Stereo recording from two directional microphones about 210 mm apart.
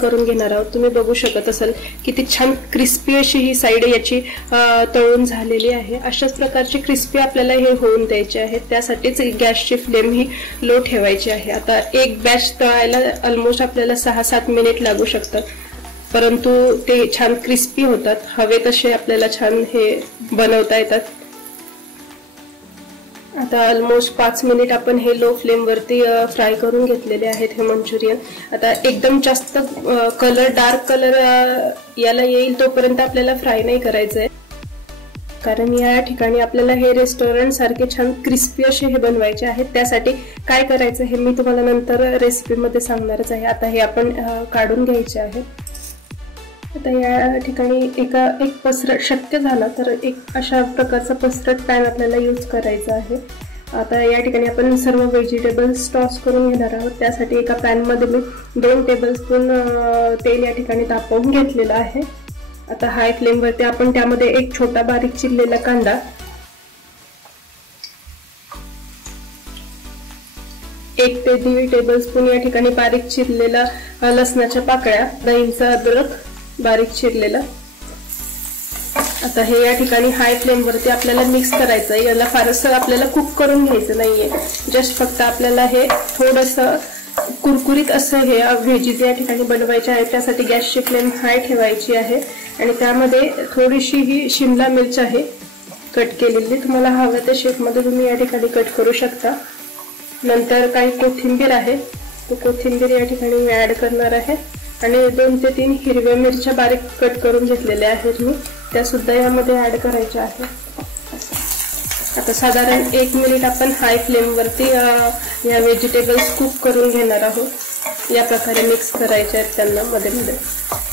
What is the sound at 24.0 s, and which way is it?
A woman's voice, 40° left (ahead or behind).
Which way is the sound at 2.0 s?
40° left (ahead or behind).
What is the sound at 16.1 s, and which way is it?
Speech, 40° left (ahead or behind).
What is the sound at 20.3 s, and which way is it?
A woman's voice, 40° left (ahead or behind).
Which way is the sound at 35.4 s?
45° left (ahead or behind).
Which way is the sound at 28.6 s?
45° left (ahead or behind).